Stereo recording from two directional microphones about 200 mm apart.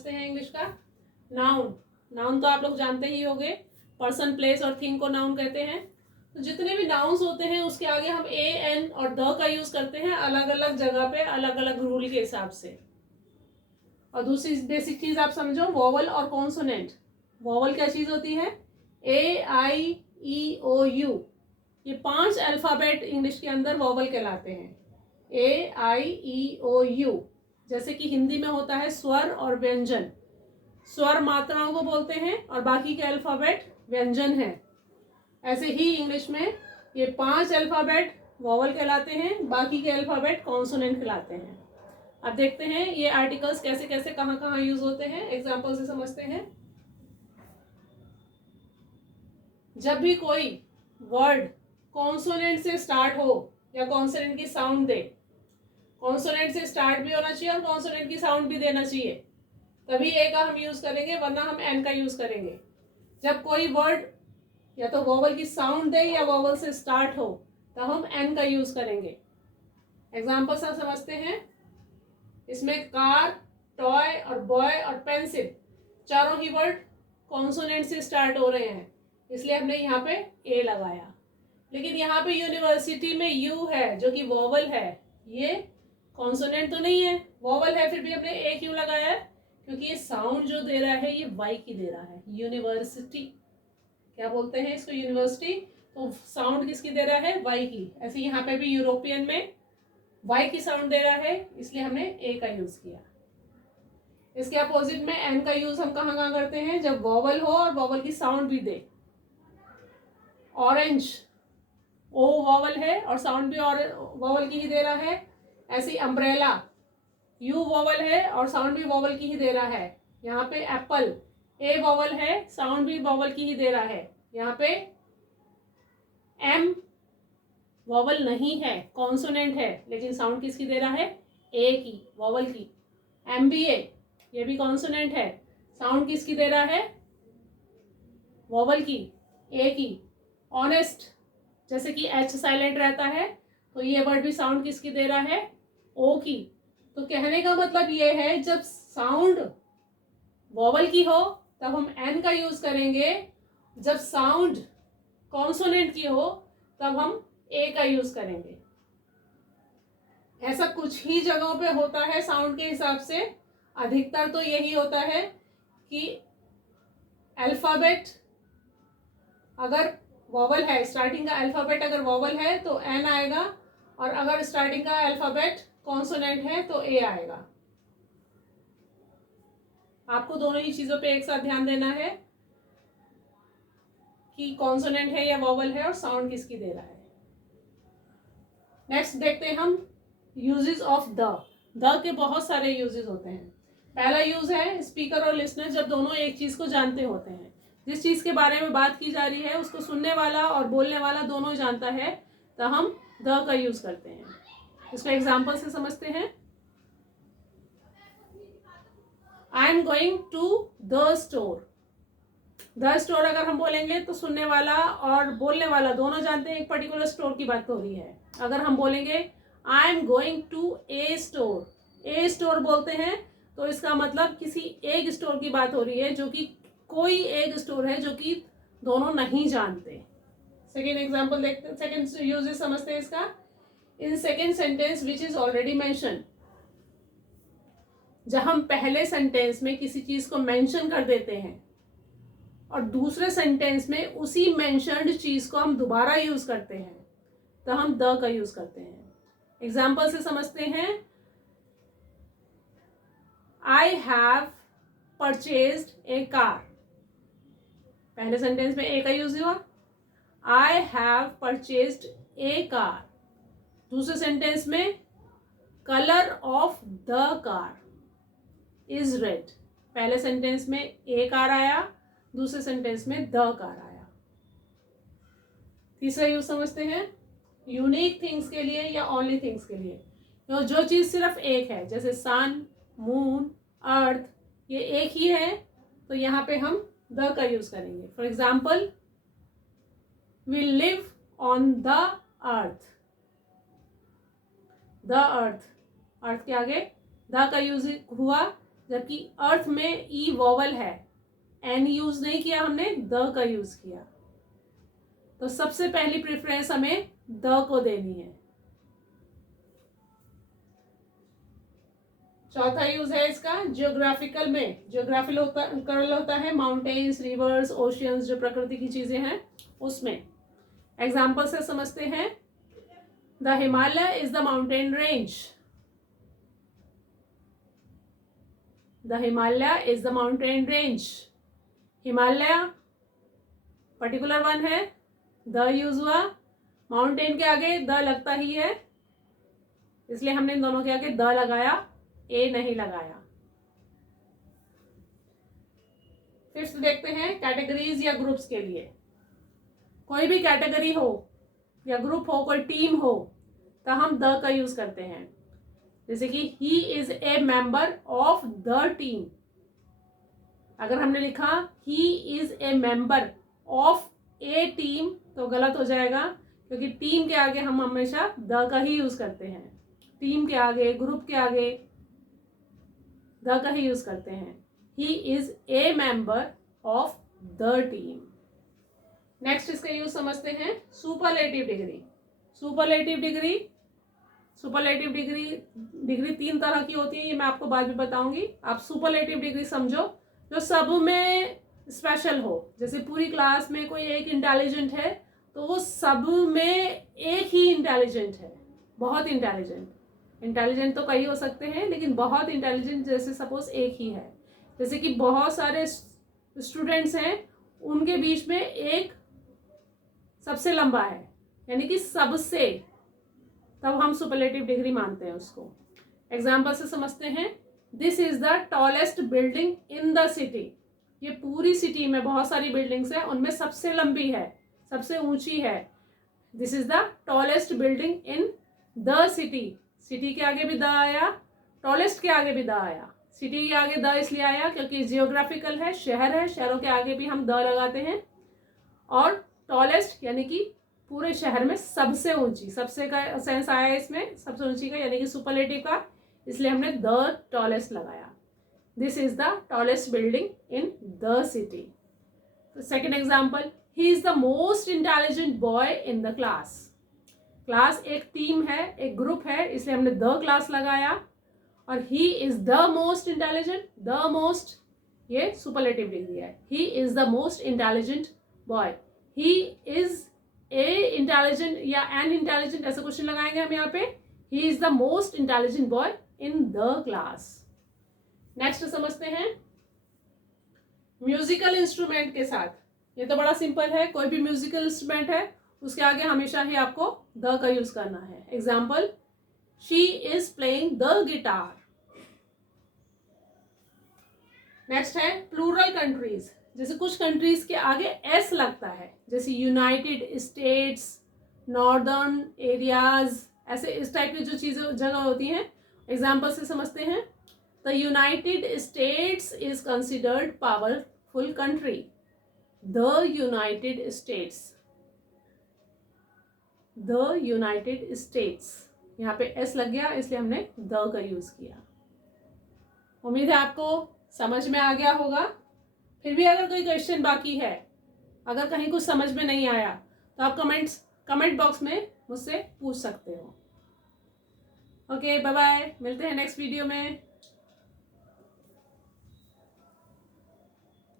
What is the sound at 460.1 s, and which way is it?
A woman's voice, 10° right (ahead or behind).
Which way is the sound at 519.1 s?
15° right (ahead or behind).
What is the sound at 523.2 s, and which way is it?
A woman's voice, 25° right (ahead or behind).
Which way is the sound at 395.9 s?
15° right (ahead or behind).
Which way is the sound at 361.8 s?
15° right (ahead or behind).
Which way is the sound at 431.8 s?
10° right (ahead or behind).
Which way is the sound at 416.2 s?
15° right (ahead or behind).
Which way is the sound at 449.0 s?
10° right (ahead or behind).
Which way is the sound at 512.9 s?
15° right (ahead or behind).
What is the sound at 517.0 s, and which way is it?
A woman's voice, 10° right (ahead or behind).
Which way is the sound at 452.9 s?
15° right (ahead or behind).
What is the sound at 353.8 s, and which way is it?
Speech, 15° right (ahead or behind).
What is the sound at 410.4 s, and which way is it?
Speech, 15° right (ahead or behind).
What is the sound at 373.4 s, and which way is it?
Speech, 15° right (ahead or behind).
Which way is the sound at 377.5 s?
15° right (ahead or behind).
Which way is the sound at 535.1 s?
15° right (ahead or behind).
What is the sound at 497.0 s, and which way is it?
A woman's voice, 25° right (ahead or behind).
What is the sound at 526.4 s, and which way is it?
A woman's voice, 20° right (ahead or behind).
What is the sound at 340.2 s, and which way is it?
A woman's voice, 15° right (ahead or behind).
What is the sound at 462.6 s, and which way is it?
A woman's voice, 15° right (ahead or behind).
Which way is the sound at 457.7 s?
10° right (ahead or behind).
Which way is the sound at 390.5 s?
10° right (ahead or behind).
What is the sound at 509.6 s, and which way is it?
A woman's voice, 15° right (ahead or behind).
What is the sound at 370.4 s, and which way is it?
Speech, 15° right (ahead or behind).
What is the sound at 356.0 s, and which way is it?
Speech, 15° right (ahead or behind).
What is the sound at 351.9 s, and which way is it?
A woman's voice, 15° right (ahead or behind).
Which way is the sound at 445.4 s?
10° right (ahead or behind).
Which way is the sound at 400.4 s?
15° right (ahead or behind).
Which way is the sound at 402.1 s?
15° right (ahead or behind).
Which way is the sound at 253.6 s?
15° right (ahead or behind).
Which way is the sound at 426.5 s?
15° right (ahead or behind).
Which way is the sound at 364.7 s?
20° right (ahead or behind).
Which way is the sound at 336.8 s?
15° right (ahead or behind).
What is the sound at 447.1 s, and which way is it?
Speech, 10° right (ahead or behind).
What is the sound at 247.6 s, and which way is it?
A woman's voice, 15° right (ahead or behind).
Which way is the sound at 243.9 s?
15° right (ahead or behind).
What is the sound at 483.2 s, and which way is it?
A woman's voice, 25° right (ahead or behind).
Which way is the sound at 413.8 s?
10° right (ahead or behind).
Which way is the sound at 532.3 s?
20° right (ahead or behind).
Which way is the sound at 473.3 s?
10° right (ahead or behind).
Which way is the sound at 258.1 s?
15° right (ahead or behind).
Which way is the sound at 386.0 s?
10° right (ahead or behind).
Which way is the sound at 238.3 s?
15° right (ahead or behind).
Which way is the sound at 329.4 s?
15° right (ahead or behind).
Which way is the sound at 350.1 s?
15° right (ahead or behind).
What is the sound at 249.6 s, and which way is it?
A woman's voice, 15° right (ahead or behind).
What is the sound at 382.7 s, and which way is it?
A woman's voice, 20° right (ahead or behind).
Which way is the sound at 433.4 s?
10° right (ahead or behind).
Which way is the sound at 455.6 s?
10° right (ahead or behind).